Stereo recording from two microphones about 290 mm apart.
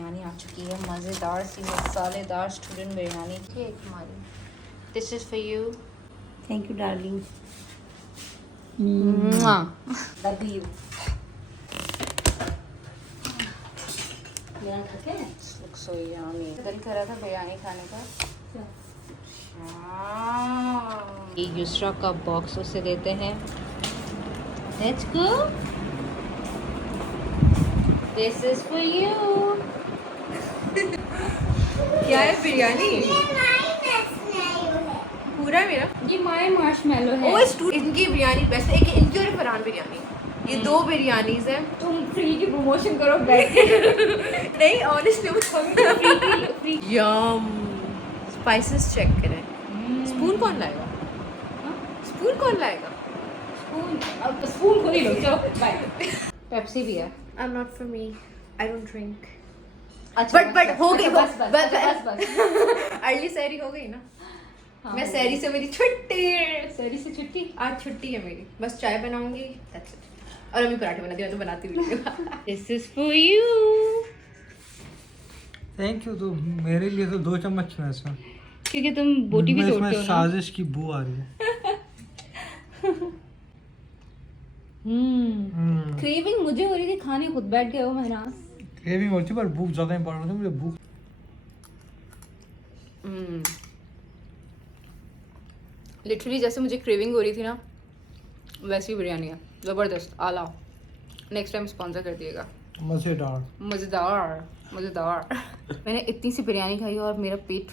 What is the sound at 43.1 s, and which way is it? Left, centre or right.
A woman's voice, centre.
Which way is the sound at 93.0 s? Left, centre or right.
Centre.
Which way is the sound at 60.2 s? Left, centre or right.
Centre.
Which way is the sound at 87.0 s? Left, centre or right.
Left.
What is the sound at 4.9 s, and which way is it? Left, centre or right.
A woman's voice, centre.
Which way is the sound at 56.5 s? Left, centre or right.
Left.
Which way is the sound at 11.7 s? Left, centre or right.
Centre.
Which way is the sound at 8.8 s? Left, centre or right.
Right.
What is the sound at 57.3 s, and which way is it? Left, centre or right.
A woman's voice, centre.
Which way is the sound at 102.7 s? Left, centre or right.
Left.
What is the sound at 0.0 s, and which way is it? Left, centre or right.
Speech, centre.